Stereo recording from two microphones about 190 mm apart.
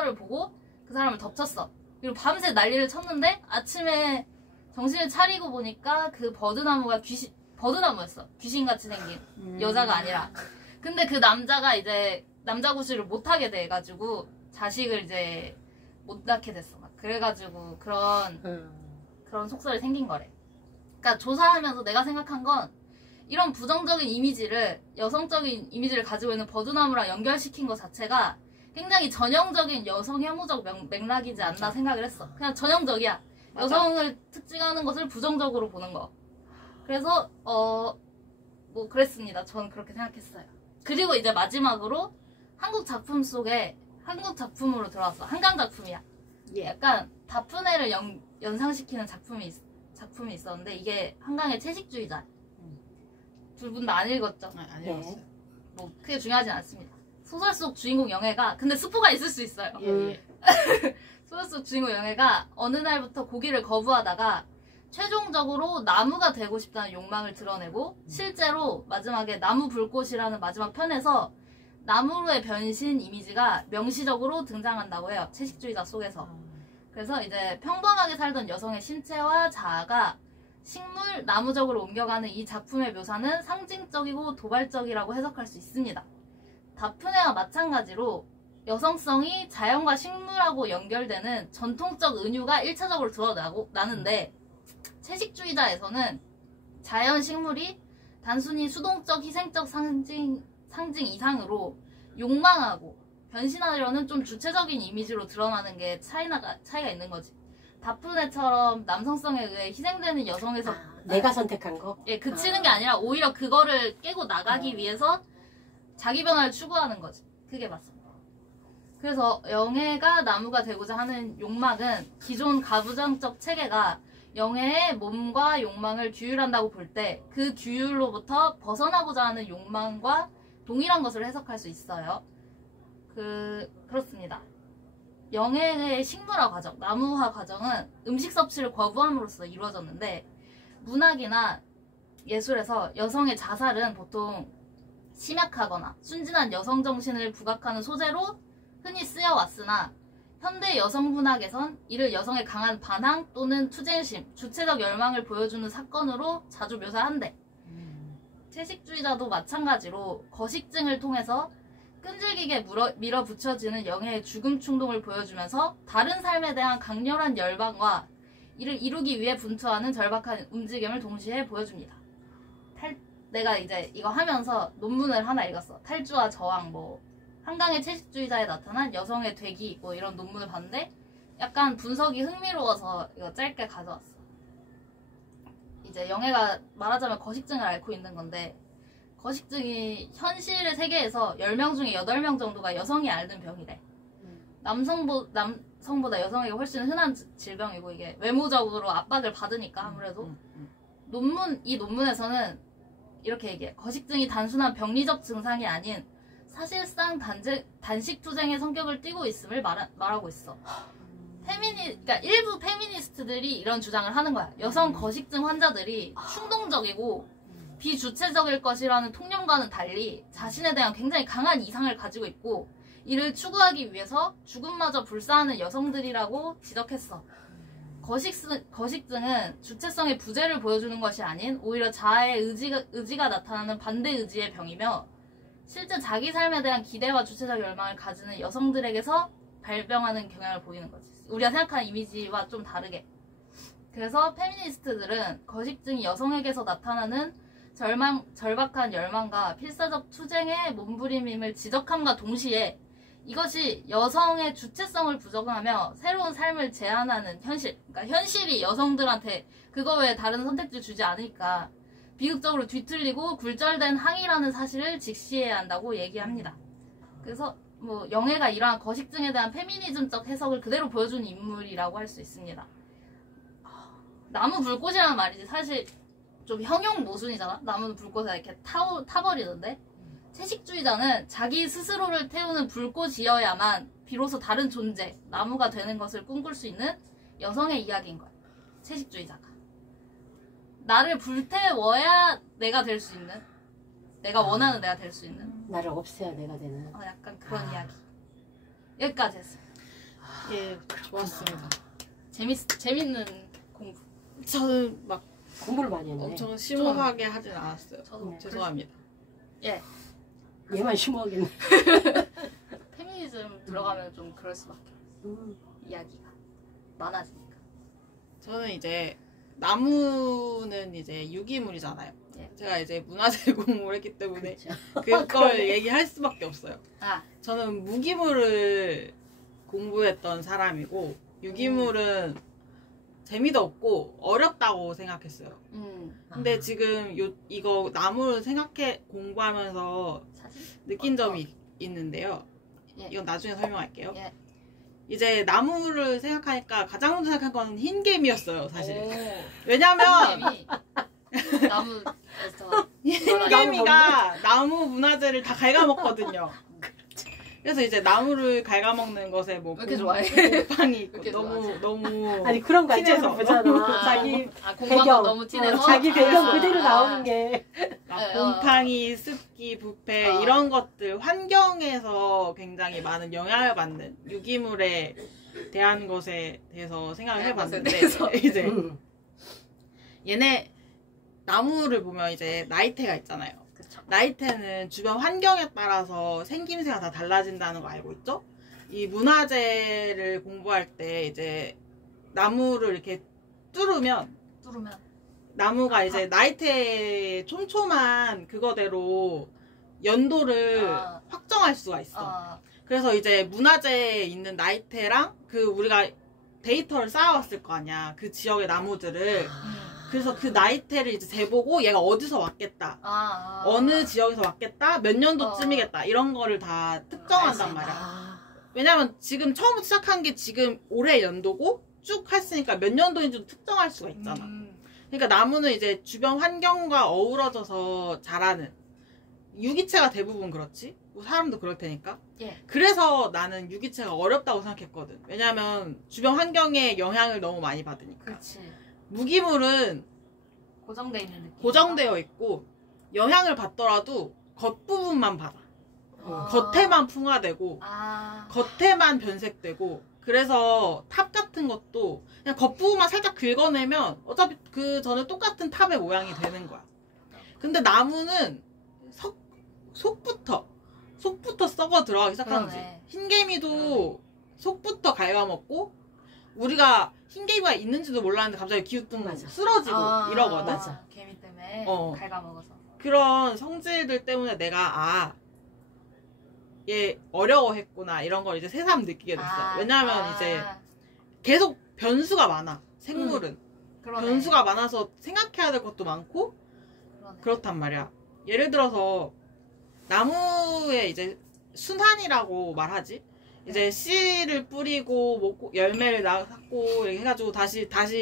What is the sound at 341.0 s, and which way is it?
A woman's voice, 40° left (ahead or behind).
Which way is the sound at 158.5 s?
10° left (ahead or behind).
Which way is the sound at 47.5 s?
10° left (ahead or behind).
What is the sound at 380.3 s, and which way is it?
Speech, 45° left (ahead or behind).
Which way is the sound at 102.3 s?
10° left (ahead or behind).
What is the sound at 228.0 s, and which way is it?
A woman's voice, 10° left (ahead or behind).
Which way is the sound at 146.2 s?
10° left (ahead or behind).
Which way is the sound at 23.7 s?
10° left (ahead or behind).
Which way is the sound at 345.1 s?
40° left (ahead or behind).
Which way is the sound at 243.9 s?
10° left (ahead or behind).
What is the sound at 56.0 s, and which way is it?
A woman's voice, 10° left (ahead or behind).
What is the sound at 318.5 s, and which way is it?
Speech, 40° left (ahead or behind).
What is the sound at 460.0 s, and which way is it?
Speech, 40° left (ahead or behind).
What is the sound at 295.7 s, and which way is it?
A woman's voice, 15° right (ahead or behind).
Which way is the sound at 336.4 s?
40° left (ahead or behind).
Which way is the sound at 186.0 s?
10° left (ahead or behind).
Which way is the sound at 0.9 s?
10° left (ahead or behind).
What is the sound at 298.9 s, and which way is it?
A woman's voice, 10° left (ahead or behind).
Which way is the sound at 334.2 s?
40° left (ahead or behind).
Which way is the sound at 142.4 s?
10° left (ahead or behind).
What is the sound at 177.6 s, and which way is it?
A woman's voice, 10° left (ahead or behind).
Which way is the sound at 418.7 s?
45° left (ahead or behind).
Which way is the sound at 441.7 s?
40° left (ahead or behind).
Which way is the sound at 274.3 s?
10° left (ahead or behind).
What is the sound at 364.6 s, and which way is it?
A woman's voice, 15° left (ahead or behind).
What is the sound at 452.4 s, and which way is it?
Speech, 40° left (ahead or behind).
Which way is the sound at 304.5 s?
45° left (ahead or behind).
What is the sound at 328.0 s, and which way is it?
Speech, 40° left (ahead or behind).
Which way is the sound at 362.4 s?
15° right (ahead or behind).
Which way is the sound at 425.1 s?
45° left (ahead or behind).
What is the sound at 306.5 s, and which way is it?
Speech, 40° left (ahead or behind).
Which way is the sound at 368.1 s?
15° left (ahead or behind).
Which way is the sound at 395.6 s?
45° left (ahead or behind).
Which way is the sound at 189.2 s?
10° left (ahead or behind).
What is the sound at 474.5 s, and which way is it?
Speech, 40° left (ahead or behind).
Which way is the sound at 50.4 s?
10° left (ahead or behind).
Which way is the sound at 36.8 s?
10° left (ahead or behind).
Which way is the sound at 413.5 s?
40° left (ahead or behind).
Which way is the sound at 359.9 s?
10° left (ahead or behind).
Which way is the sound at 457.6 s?
40° left (ahead or behind).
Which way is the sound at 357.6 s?
40° left (ahead or behind).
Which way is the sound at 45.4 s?
10° left (ahead or behind).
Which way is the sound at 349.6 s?
40° left (ahead or behind).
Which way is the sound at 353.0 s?
40° left (ahead or behind).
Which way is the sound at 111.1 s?
15° right (ahead or behind).